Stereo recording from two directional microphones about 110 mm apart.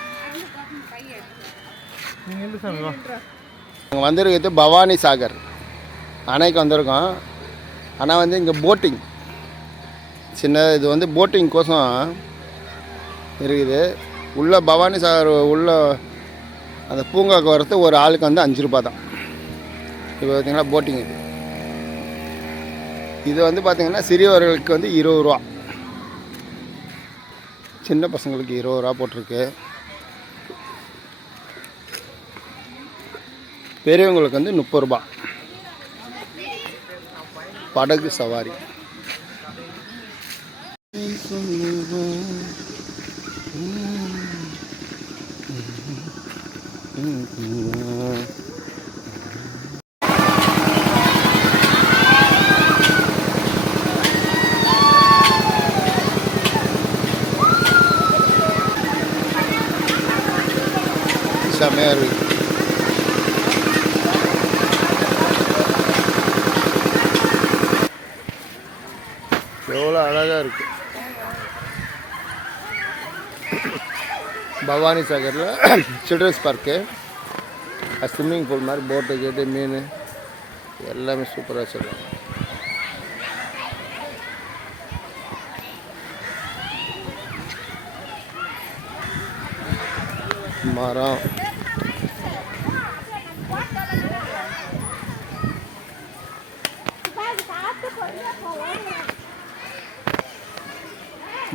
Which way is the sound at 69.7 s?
20° right (ahead or behind).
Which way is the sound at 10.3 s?
Centre (ahead or behind).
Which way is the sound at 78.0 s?
Centre (ahead or behind).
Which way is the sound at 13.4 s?
5° left (ahead or behind).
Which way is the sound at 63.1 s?
5° right (ahead or behind).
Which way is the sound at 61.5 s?
5° left (ahead or behind).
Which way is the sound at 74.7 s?
5° right (ahead or behind).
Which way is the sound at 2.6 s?
10° left (ahead or behind).